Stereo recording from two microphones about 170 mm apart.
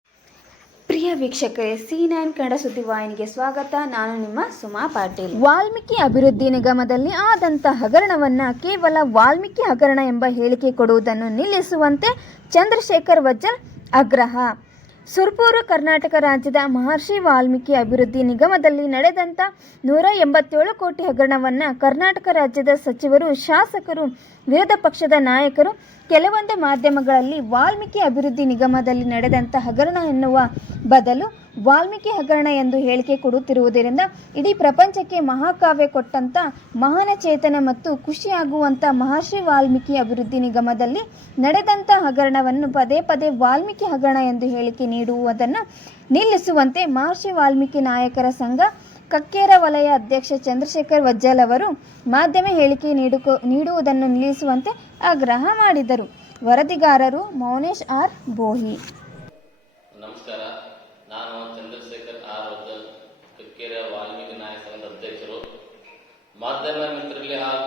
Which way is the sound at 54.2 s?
10° left (ahead or behind).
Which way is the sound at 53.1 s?
35° left (ahead or behind).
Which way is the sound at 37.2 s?
15° left (ahead or behind).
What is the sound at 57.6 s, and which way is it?
Speech, 20° left (ahead or behind).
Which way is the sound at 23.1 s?
20° left (ahead or behind).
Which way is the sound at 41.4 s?
10° left (ahead or behind).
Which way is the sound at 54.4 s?
30° left (ahead or behind).